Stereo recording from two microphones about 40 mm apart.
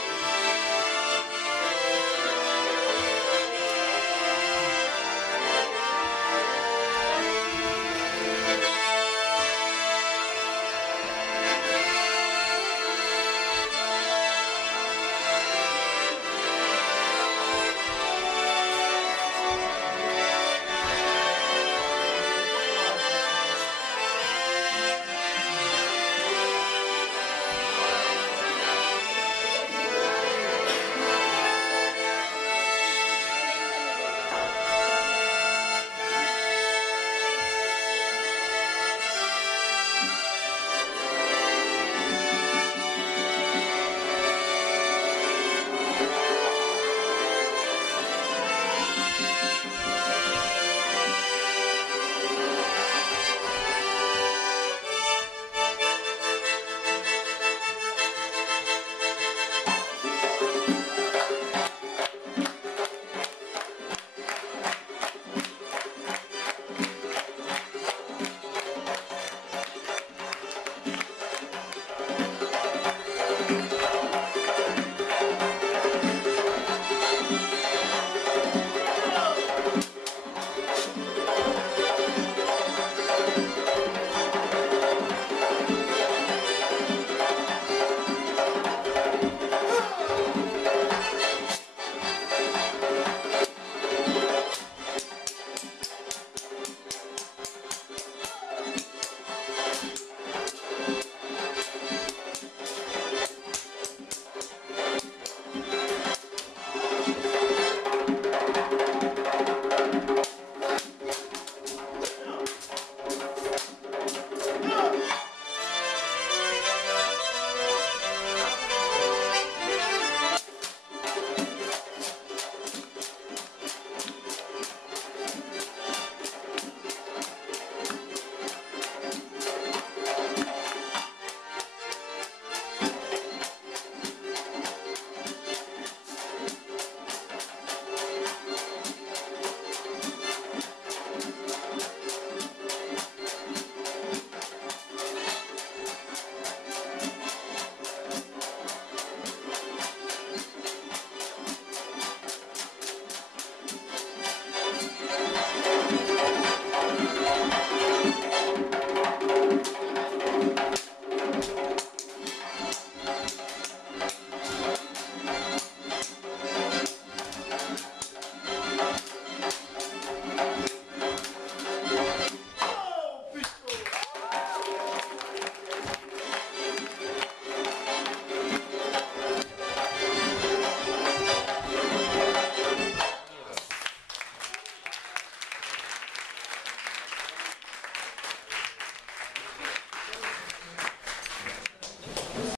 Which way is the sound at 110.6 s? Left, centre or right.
Centre.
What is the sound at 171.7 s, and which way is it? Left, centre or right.
Music, right.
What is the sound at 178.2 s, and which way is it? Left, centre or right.
Music, right.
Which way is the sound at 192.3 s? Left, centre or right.
Left.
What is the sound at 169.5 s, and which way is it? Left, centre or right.
Music, centre.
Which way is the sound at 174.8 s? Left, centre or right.
Left.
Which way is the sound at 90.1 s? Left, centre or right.
Centre.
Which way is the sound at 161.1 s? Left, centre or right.
Centre.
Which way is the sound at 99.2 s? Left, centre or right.
Right.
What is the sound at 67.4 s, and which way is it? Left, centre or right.
Music, right.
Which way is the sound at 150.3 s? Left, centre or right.
Centre.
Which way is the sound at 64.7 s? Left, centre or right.
Right.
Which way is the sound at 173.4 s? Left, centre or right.
Left.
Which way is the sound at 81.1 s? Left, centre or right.
Right.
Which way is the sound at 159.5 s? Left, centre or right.
Centre.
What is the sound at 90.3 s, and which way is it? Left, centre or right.
Music, right.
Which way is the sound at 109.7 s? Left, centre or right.
Centre.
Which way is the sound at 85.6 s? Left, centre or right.
Right.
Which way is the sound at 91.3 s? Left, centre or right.
Centre.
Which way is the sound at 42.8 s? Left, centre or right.
Right.